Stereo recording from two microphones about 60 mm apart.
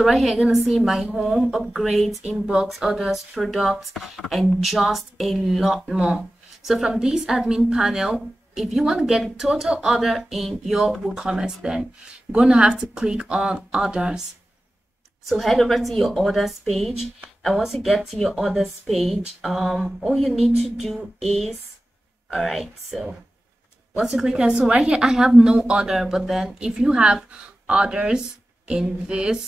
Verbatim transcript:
Right here, you're gonna see my home, upgrades, inbox, orders, products, and just a lot more. So from this admin panel, if you want to get total order in your WooCommerce, then you're gonna have to click on orders. So head over to your orders page, and once you get to your orders page, um all you need to do is, all right, so once you click on, so right here I have no order, but then if you have orders in this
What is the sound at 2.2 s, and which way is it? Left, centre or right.
A woman's voice, centre.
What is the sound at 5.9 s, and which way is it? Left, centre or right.
A woman's voice, centre.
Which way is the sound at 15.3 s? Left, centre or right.
Centre.